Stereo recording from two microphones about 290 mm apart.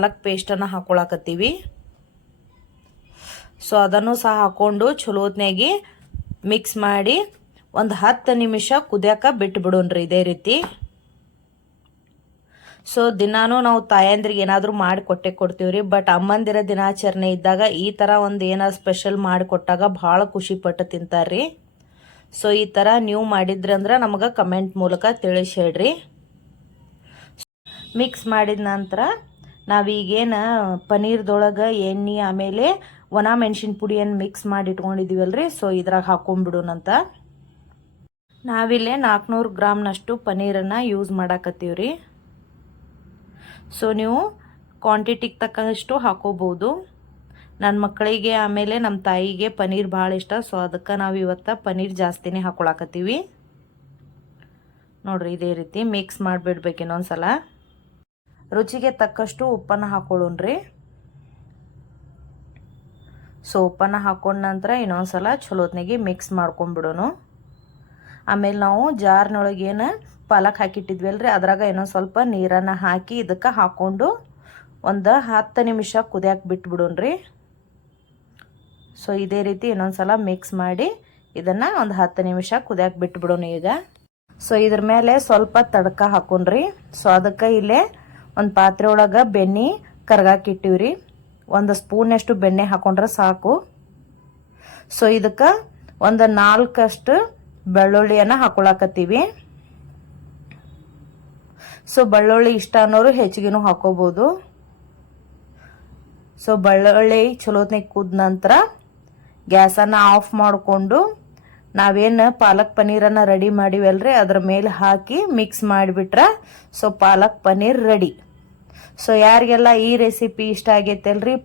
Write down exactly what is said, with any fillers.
ಪಾಲಕ್ ಪೇಸ್ಟನ್ನು ಹಾಕೊಳಕತ್ತೀವಿ. So ಅದನ್ನು ಸಹ ಹಾಕ್ಕೊಂಡು ಚಲೋತ್ನಾಗಿ ಮಿಕ್ಸ್ ಮಾಡಿ ಒಂದು ಹತ್ತು ನಿಮಿಷ ಕುದಿಯಾಕ ಬಿಟ್ಟು ಬಿಡೋಣ್ರಿ ಇದೇ ರೀತಿ. ಸೊ ದಿನಾನು ನಾವು ತಾಯಂದ್ರಿಗೆ ಏನಾದರೂ ಮಾಡಿ ಕೊಟ್ಟೆ ಕೊಡ್ತೀವ್ರಿ. ಬಟ್ ಅಮ್ಮಂದಿರ ದಿನಾಚರಣೆ ಇದ್ದಾಗ ಈ ಥರ ಒಂದು ಏನಾದ್ರು ಸ್ಪೆಷಲ್ ಮಾಡಿಕೊಟ್ಟಾಗ ಭಾಳ ಖುಷಿ ಪಟ್ಟು ತಿಂತಾರ್ರಿ. ಸೊ ಈ ಥರ ನೀವು ಮಾಡಿದ್ರಿ ಅಂದ್ರೆ ನಮಗೆ ಕಮೆಂಟ್ ಮೂಲಕ ತಿಳಿಸಿ ಹೇಳ್ರಿ. ಮಿಕ್ಸ್ ಮಾಡಿದ ನಂತರ ನಾವೀಗೇನು ಪನ್ನೀರ್ದೊಳಗೆ ಎಣ್ಣೆ ಆಮೇಲೆ ಒಣ ಮೆಣಸಿನ ಪುಡಿಯನ್ನು ಮಿಕ್ಸ್ ಮಾಡಿ ಇಟ್ಕೊಂಡಿದ್ದೀವಲ್ರಿ, ಸೊ ಇದ್ರಾಗ ಹಾಕೊಂಡ್ಬಿಡೋಣಂತ. ನಾವಿಲ್ಲೇ ನಾಲ್ಕುನೂರು ಗ್ರಾಮ್ನಷ್ಟು ಪನ್ನೀರನ್ನು ಯೂಸ್ ಮಾಡಾಕತ್ತೀವ್ರಿ. ಸೊ ನೀವು ಕ್ವಾಂಟಿಟಿಗೆ ತಕ್ಕಷ್ಟು ಹಾಕೋಬೋದು. ನನ್ನ ಮಕ್ಕಳಿಗೆ ಆಮೇಲೆ ನಮ್ಮ ತಾಯಿಗೆ ಪನ್ನೀರ್ ಭಾಳ ಇಷ್ಟ. ಸೊ ಅದಕ್ಕೆ ನಾವು ಇವತ್ತು ಪನ್ನೀರ್ ಜಾಸ್ತಿನೇ ಹಾಕೊಳಕತ್ತೀವಿ. ನೋಡ್ರಿ ಇದೇ ರೀತಿ ಮಿಕ್ಸ್ ಮಾಡಿಬಿಡ್ಬೇಕು. ಇನ್ನೊಂದ್ಸಲ ರುಚಿಗೆ ತಕ್ಕಷ್ಟು ಉಪ್ಪನ್ನು ಹಾಕೊಳ್ಳೋಣ್ರಿ. ಸೊ ಉಪ್ಪನ್ನು ಹಾಕೊಂಡ ನಂತರ ಇನ್ನೊಂದ್ಸಲ ಚಲೋತ್ನಾಗಿ ಮಿಕ್ಸ್ ಮಾಡ್ಕೊಂಡ್ಬಿಡೋನು. ಆಮೇಲೆ ನಾವು ಜಾರ್ನೊಳಗೇನು ಪಾಲಕ್ ಹಾಕಿಟ್ಟಿದ್ವಲ್ರಿ ಅದ್ರಾಗ ಇನ್ನೊಂದು ಸ್ವಲ್ಪ ನೀರನ್ನು ಹಾಕಿ ಇದಕ್ಕೆ ಹಾಕ್ಕೊಂಡು ಒಂದು ಹತ್ತು ನಿಮಿಷ ಕುದಿಯಾಕೆ ಬಿಟ್ಬಿಡೋಣ್ರಿ. ಸೊ ಇದೇ ರೀತಿ ಇನ್ನೊಂದ್ಸಲ ಮಿಕ್ಸ್ ಮಾಡಿ ಇದನ್ನು ಒಂದು ಹತ್ತು ನಿಮಿಷ ಕುದಿಯಾಕೆ ಬಿಟ್ಬಿಡೋಣ ಈಗ. ಸೊ ಇದ್ರ ಮೇಲೆ ಸ್ವಲ್ಪ ತಡ್ಕ ಹಾಕೊಂಡ್ರಿ. ಸೊ ಅದಕ್ಕೆ ಇಲ್ಲೇ ಒಂದು ಪಾತ್ರೆ ಒಳಗೆ ಬೆಣ್ಣೆ ಕರ್ಗಾಕಿಟ್ಟಿವ್ರಿ. ಒಂದು ಸ್ಪೂನಷ್ಟು ಬೆಣ್ಣೆ ಹಾಕೊಂಡ್ರೆ ಸಾಕು. ಸೊ ಇದಕ್ಕೆ ಒಂದು ನಾಲ್ಕಷ್ಟು ಬೆಳ್ಳುಳ್ಳಿಯನ್ನು ಹಾಕೊಳಕತ್ತೀವಿ. ಸೊ ಬೆಳ್ಳುಳ್ಳಿ ಇಷ್ಟ ಅನ್ನೋರು ಹೆಚ್ಚಿಗೆನೂ ಹಾಕೋಬೋದು. ಸೊ ಬೆಳ್ಳುಳ್ಳಿ ಚಲೋತ್ನಾಗ ಕುದ ನಂತರ ಗ್ಯಾಸನ್ನು ಆಫ್ ಮಾಡಿಕೊಂಡು ನಾವೇನು ಪಾಲಕ್ ಪನ್ನೀರನ್ನು ರೆಡಿ ಮಾಡಿವಲ್ರಿ ಅದ್ರ ಮೇಲೆ ಹಾಕಿ ಮಿಕ್ಸ್ ಮಾಡಿಬಿಟ್ರೆ so palak paneer ready. So ಯಾರಿಗೆಲ್ಲ ಈ ರೆಸಿಪಿ ಇಷ್ಟ ಆಗೈತಲ್ರಿ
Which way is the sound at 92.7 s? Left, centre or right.
Left.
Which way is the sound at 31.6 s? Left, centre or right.
Centre.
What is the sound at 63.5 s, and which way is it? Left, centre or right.
A woman's voice, left.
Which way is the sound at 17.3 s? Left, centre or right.
Left.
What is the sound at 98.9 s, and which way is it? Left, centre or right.
A woman's voice, centre.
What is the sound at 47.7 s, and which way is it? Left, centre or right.
Speech, left.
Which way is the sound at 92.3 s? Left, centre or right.
Left.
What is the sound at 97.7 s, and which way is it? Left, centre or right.
A man's voice, left.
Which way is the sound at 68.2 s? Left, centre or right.
Left.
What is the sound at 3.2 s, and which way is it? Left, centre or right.
Speech, left.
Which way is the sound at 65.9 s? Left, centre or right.
Left.